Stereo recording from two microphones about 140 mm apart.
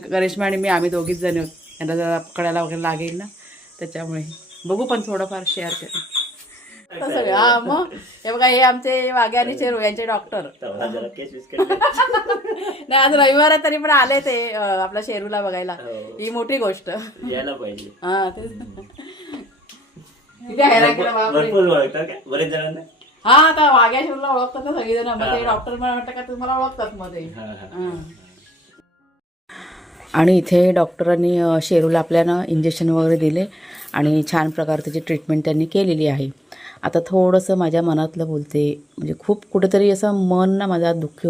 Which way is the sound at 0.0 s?
5° right (ahead or behind).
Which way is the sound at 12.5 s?
45° left (ahead or behind).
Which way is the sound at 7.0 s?
25° left (ahead or behind).